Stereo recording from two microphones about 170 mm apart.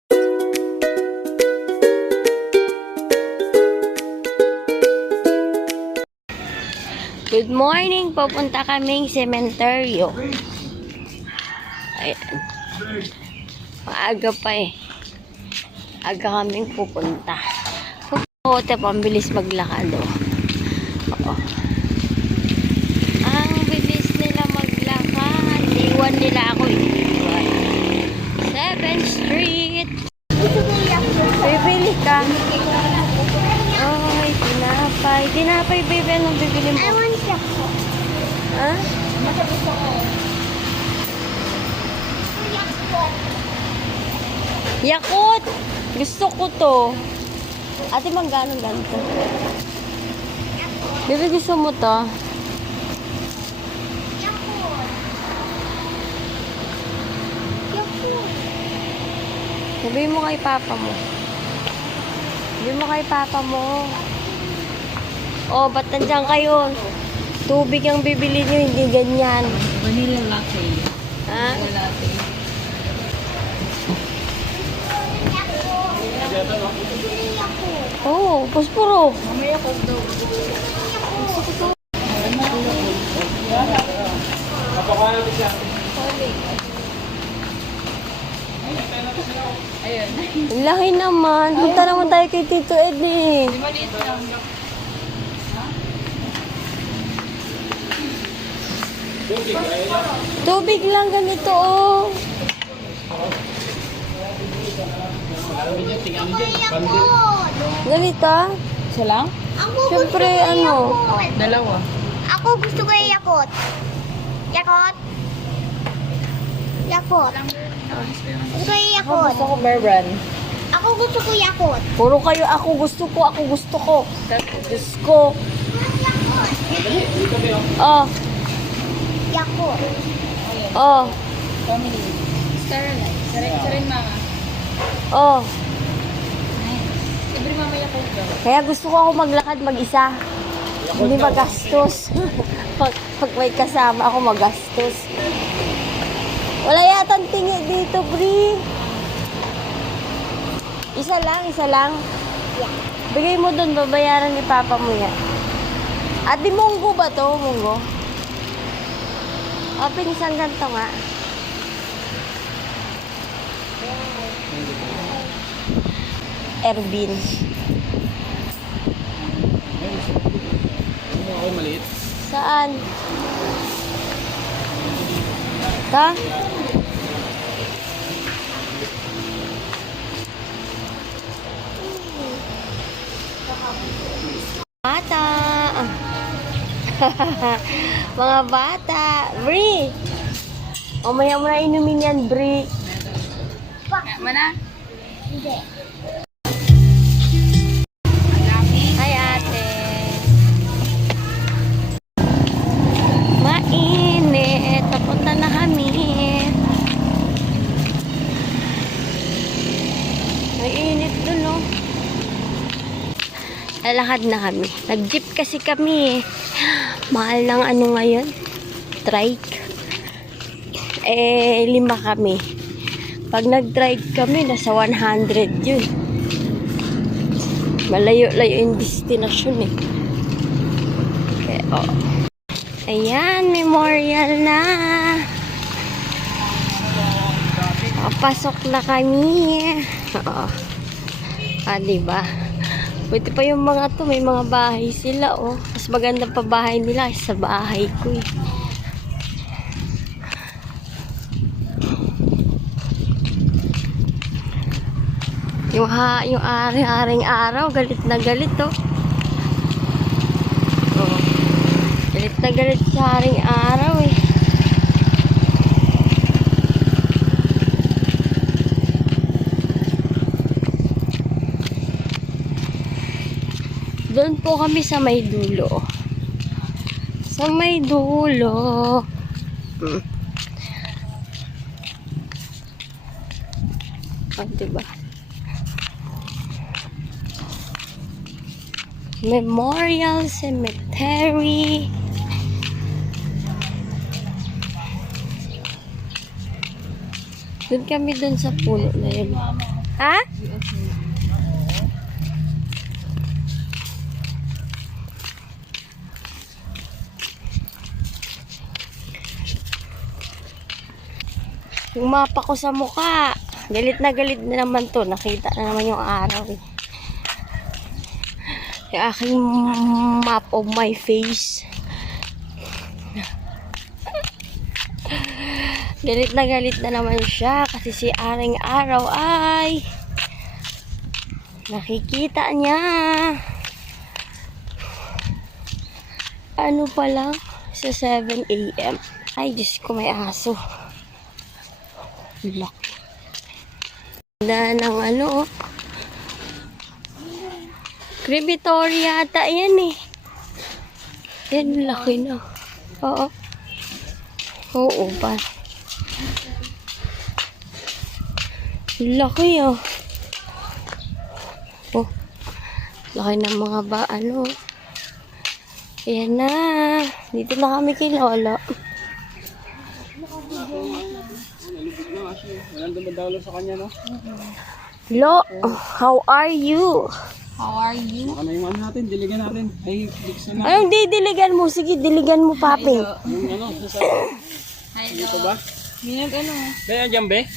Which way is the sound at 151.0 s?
30° right (ahead or behind).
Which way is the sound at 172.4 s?
15° left (ahead or behind).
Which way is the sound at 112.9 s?
55° left (ahead or behind).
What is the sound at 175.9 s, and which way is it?
Speech, 10° right (ahead or behind).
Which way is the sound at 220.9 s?
10° right (ahead or behind).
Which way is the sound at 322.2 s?
5° left (ahead or behind).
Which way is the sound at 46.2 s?
5° right (ahead or behind).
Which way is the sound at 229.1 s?
40° right (ahead or behind).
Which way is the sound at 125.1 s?
15° right (ahead or behind).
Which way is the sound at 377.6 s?
35° right (ahead or behind).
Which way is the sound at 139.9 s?
10° right (ahead or behind).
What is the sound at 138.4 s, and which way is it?
Speech, 15° right (ahead or behind).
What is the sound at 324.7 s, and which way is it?
Speech, 5° left (ahead or behind).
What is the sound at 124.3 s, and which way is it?
Speech, 50° left (ahead or behind).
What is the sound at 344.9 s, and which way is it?
Speech, 20° right (ahead or behind).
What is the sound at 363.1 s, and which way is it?
Speech, 15° right (ahead or behind).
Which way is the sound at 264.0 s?
50° left (ahead or behind).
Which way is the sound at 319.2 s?
Centre (ahead or behind).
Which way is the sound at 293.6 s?
10° right (ahead or behind).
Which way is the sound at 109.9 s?
30° right (ahead or behind).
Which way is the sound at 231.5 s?
5° right (ahead or behind).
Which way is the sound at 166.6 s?
5° left (ahead or behind).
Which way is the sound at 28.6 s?
5° right (ahead or behind).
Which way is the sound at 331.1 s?
5° left (ahead or behind).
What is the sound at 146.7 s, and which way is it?
A child's voice, 25° right (ahead or behind).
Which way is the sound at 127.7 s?
5° right (ahead or behind).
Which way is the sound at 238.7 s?
5° right (ahead or behind).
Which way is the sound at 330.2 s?
10° left (ahead or behind).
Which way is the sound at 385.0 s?
80° right.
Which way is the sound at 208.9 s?
85° left.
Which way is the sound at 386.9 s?
70° right (ahead or behind).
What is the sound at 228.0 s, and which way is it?
Speech, 5° right (ahead or behind).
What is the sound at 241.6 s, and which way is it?
Speech, 10° right (ahead or behind).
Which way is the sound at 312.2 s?
Centre (ahead or behind).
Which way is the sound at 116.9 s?
45° left (ahead or behind).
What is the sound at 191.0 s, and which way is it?
Speech, 10° right (ahead or behind).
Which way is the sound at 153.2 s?
15° right (ahead or behind).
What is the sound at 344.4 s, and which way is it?
Speech, 10° right (ahead or behind).